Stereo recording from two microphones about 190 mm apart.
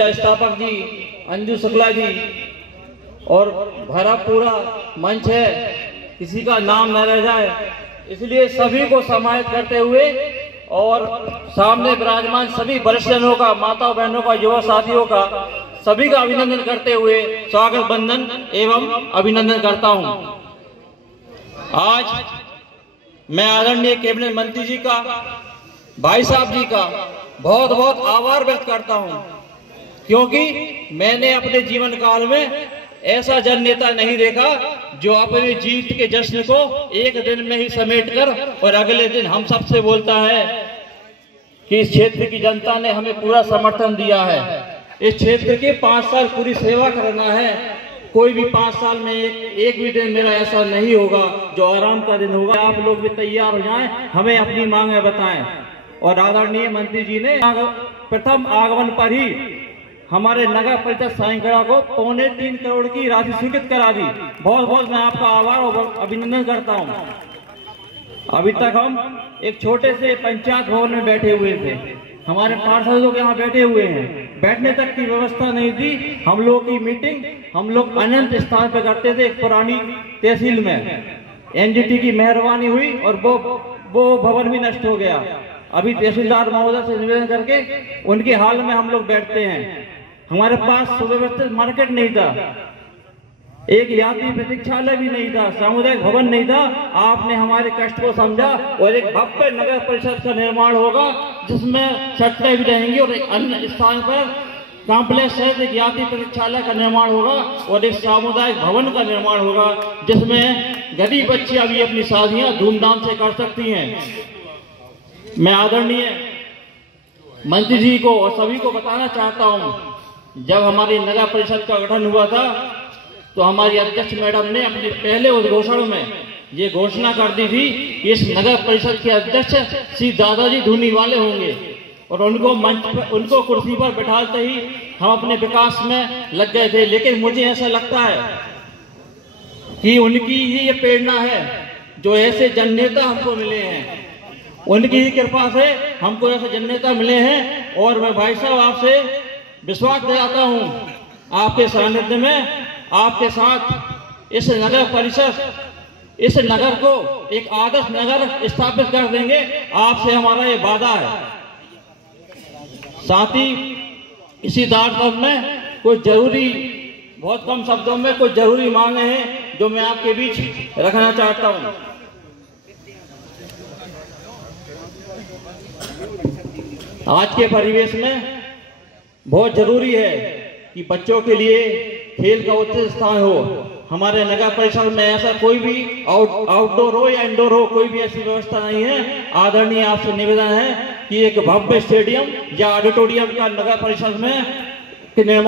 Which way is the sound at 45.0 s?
35° right (ahead or behind).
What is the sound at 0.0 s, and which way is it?
A man's voice, 50° right (ahead or behind).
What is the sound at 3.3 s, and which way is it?
A man's voice, 40° right (ahead or behind).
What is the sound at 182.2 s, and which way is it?
A man's voice, 35° right (ahead or behind).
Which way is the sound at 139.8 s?
40° right (ahead or behind).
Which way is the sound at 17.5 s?
Centre (ahead or behind).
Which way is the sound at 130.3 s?
45° right (ahead or behind).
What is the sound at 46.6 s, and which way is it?
A man's voice, 55° right (ahead or behind).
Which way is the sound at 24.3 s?
45° left (ahead or behind).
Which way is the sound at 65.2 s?
35° right (ahead or behind).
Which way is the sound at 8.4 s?
25° right (ahead or behind).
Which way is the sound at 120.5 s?
35° right (ahead or behind).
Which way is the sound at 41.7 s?
45° left (ahead or behind).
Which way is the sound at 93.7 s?
35° right (ahead or behind).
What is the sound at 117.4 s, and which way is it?
Mantra, 35° right (ahead or behind).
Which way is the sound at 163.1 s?
35° right (ahead or behind).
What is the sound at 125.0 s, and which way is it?
Mantra, 25° right (ahead or behind).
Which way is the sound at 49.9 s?
40° right (ahead or behind).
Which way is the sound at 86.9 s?
35° right (ahead or behind).